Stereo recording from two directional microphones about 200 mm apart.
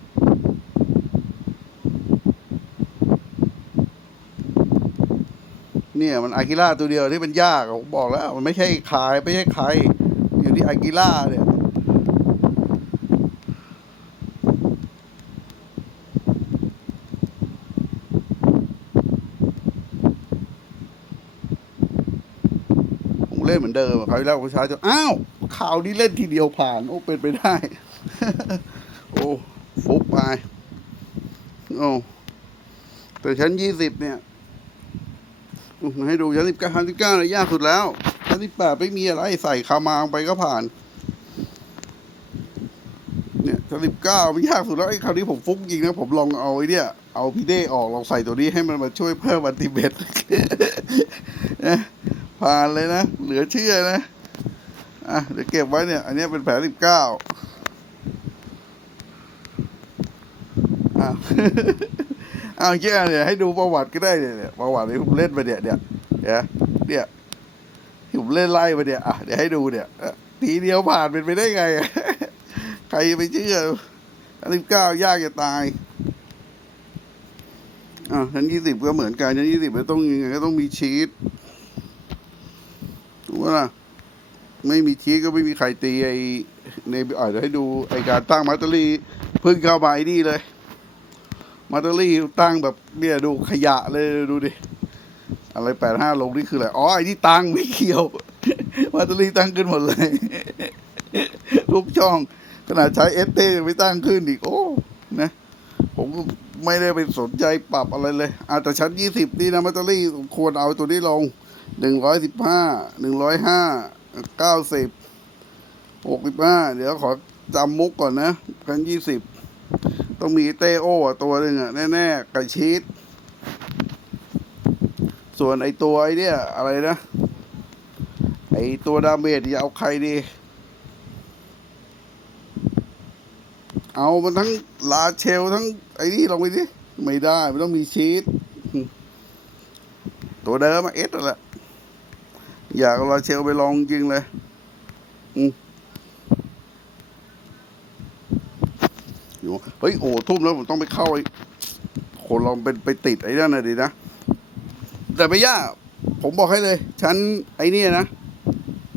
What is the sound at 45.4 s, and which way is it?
Speech, centre (ahead or behind).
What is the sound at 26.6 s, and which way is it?
A man's voice, 25° right (ahead or behind).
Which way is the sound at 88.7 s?
15° left (ahead or behind).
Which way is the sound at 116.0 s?
20° right (ahead or behind).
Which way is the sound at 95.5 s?
15° right (ahead or behind).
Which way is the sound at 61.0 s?
5° right (ahead or behind).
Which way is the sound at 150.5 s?
5° right (ahead or behind).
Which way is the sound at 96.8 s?
Centre (ahead or behind).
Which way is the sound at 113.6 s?
15° right (ahead or behind).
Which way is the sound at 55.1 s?
5° left (ahead or behind).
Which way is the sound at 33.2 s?
Centre (ahead or behind).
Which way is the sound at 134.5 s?
30° right (ahead or behind).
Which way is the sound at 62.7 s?
Centre (ahead or behind).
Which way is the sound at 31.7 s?
5° left (ahead or behind).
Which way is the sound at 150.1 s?
5° left (ahead or behind).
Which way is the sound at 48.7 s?
20° left (ahead or behind).